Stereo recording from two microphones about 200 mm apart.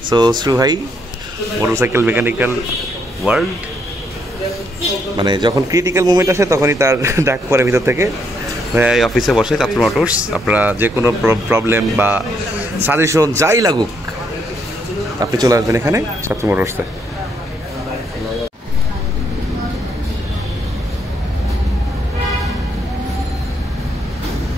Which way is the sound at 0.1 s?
20° right (ahead or behind).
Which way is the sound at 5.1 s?
20° right (ahead or behind).